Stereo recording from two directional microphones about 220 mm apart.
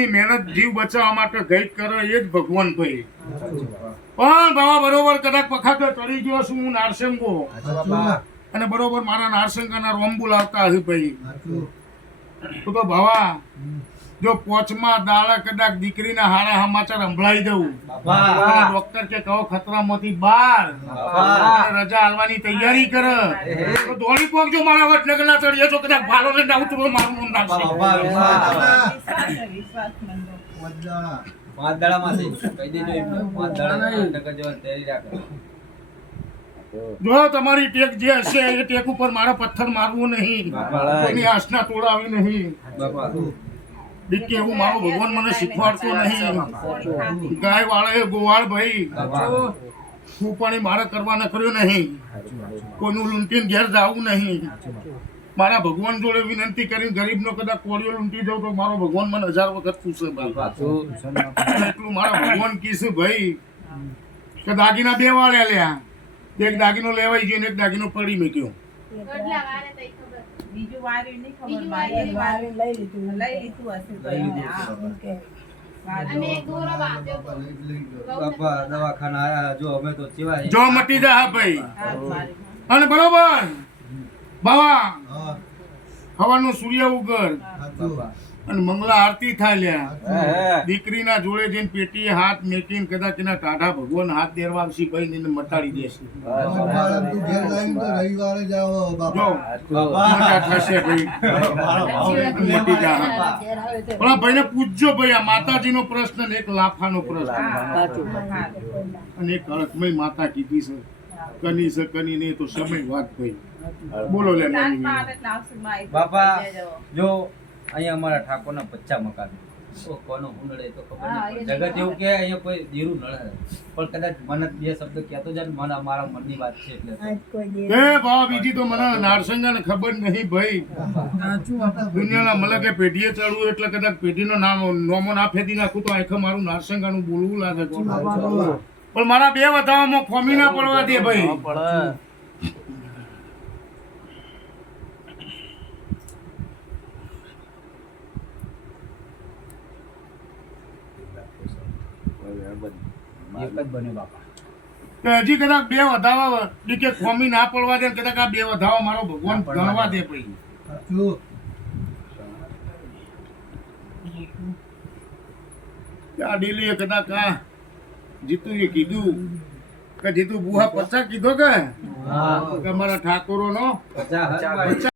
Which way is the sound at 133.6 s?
45° right (ahead or behind).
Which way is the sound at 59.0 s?
15° right (ahead or behind).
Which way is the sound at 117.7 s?
15° right (ahead or behind).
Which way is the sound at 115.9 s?
20° right (ahead or behind).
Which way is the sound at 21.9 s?
10° right (ahead or behind).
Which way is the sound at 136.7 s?
15° right (ahead or behind).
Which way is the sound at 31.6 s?
25° right (ahead or behind).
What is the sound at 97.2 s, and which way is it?
A man's voice, 15° right (ahead or behind).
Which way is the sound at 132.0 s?
15° right (ahead or behind).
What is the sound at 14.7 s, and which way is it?
Speech, 15° right (ahead or behind).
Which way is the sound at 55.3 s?
15° right (ahead or behind).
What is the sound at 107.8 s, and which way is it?
A woman's voice, 35° right (ahead or behind).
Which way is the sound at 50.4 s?
15° right (ahead or behind).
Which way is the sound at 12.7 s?
15° right (ahead or behind).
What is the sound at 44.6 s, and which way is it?
Speech, 10° right (ahead or behind).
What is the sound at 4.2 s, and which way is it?
Speech, 10° right (ahead or behind).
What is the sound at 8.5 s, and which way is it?
Speech, 10° right (ahead or behind).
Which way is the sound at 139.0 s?
10° right (ahead or behind).